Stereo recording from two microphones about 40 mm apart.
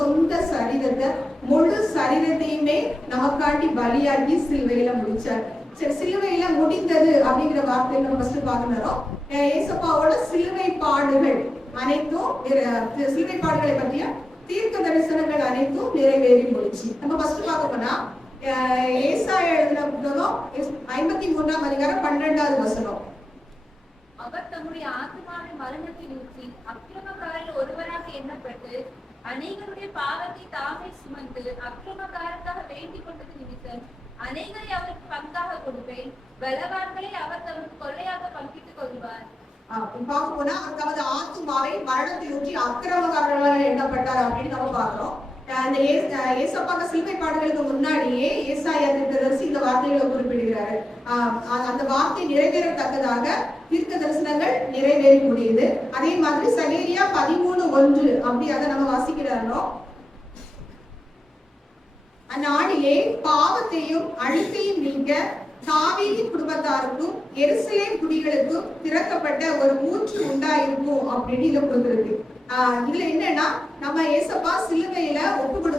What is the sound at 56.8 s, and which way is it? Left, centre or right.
A woman's voice, centre.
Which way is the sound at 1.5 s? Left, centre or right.
Centre.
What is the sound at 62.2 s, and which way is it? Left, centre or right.
A woman's voice, centre.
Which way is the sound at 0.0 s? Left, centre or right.
Centre.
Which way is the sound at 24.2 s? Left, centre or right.
Centre.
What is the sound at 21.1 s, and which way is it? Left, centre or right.
A woman's voice, centre.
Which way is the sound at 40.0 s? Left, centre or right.
Centre.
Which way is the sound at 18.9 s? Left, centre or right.
Centre.